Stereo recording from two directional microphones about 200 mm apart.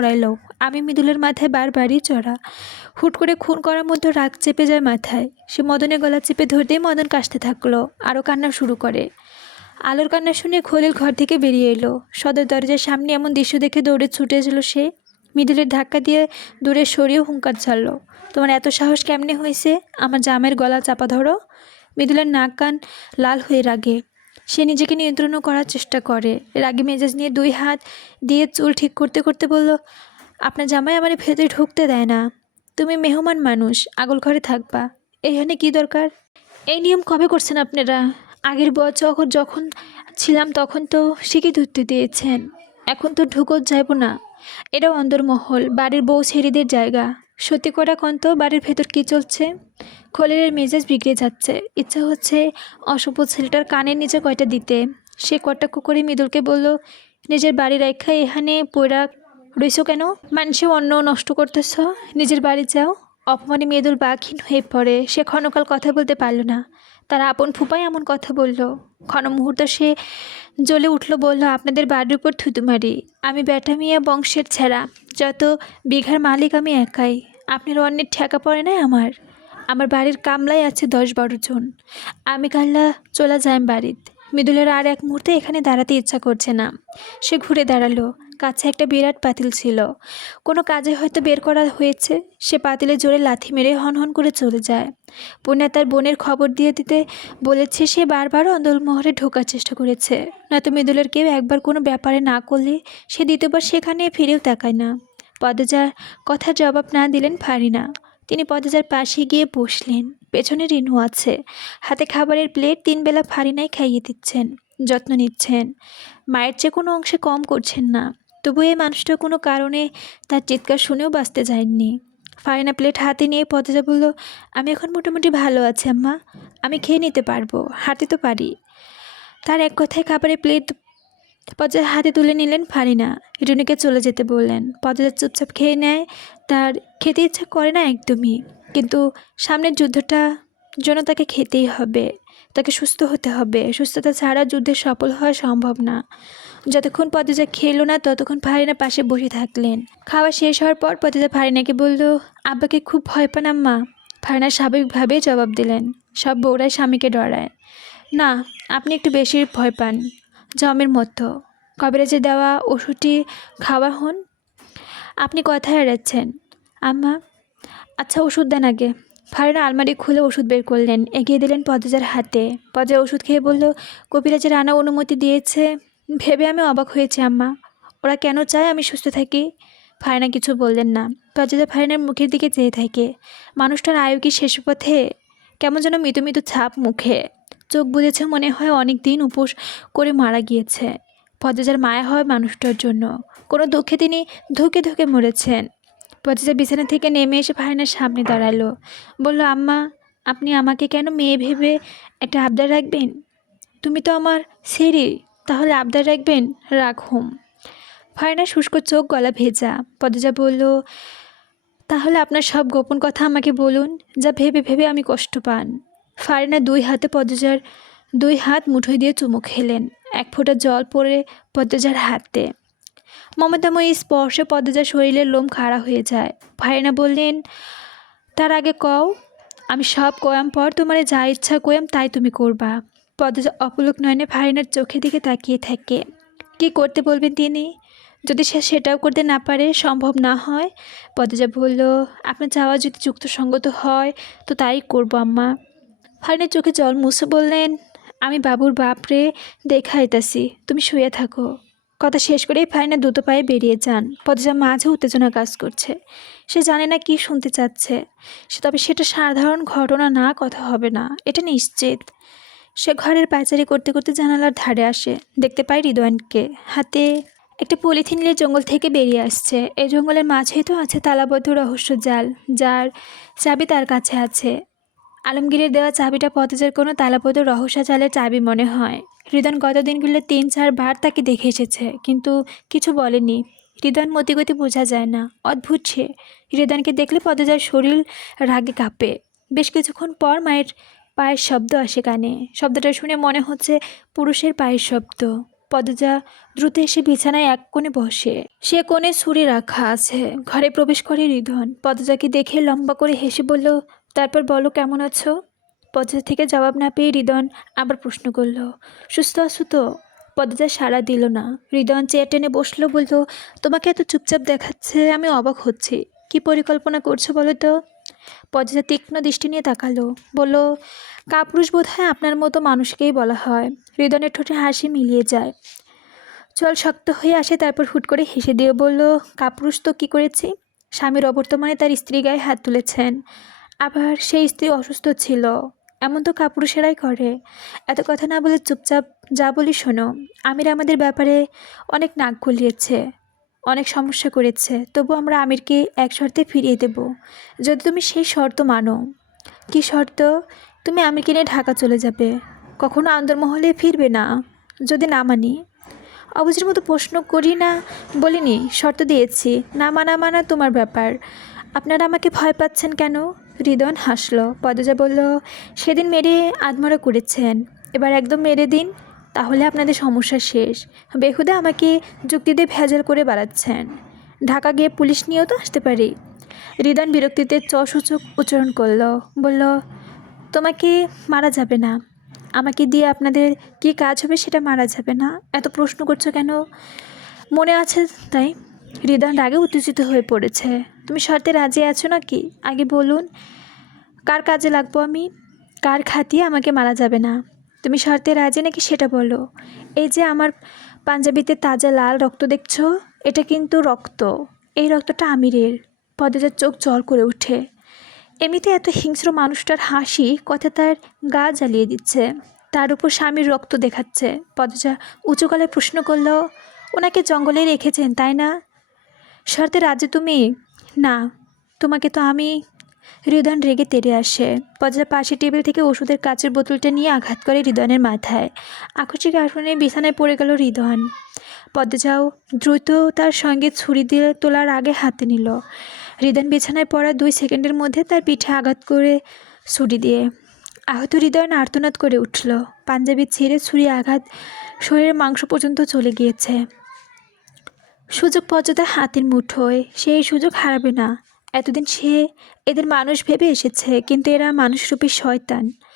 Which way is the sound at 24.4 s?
45° left (ahead or behind).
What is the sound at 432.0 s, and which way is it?
A woman's voice, 45° left (ahead or behind).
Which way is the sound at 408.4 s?
45° left (ahead or behind).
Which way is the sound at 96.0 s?
45° left (ahead or behind).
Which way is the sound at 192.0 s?
45° left (ahead or behind).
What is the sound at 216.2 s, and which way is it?
A woman's voice, 45° left (ahead or behind).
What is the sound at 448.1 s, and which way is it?
A woman's voice, 45° left (ahead or behind).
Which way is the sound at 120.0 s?
45° left (ahead or behind).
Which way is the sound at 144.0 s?
40° left (ahead or behind).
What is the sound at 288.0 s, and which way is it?
A woman's voice, 50° left (ahead or behind).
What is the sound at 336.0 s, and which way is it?
A woman's voice, 45° left (ahead or behind).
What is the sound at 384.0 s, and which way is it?
Speech, 40° left (ahead or behind).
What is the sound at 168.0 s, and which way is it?
A woman's voice, 45° left (ahead or behind).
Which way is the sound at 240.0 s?
45° left (ahead or behind).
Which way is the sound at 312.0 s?
50° left (ahead or behind).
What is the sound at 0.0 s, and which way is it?
Speech, 50° left (ahead or behind).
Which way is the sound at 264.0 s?
40° left (ahead or behind).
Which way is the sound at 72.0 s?
45° left (ahead or behind).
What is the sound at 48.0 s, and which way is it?
Speech, 40° left (ahead or behind).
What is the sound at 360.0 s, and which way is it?
A woman's voice, 45° left (ahead or behind).